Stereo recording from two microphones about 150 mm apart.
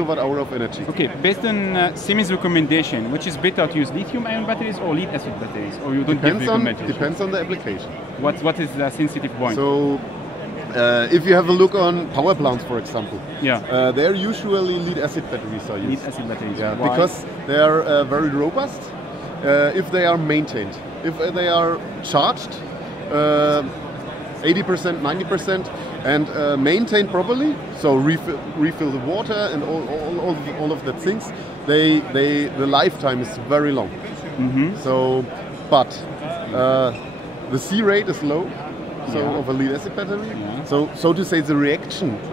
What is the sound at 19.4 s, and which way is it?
Speech, 30° right (ahead or behind).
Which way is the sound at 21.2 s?
35° right (ahead or behind).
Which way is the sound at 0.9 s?
25° left (ahead or behind).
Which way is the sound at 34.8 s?
30° right (ahead or behind).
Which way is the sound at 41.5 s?
25° right (ahead or behind).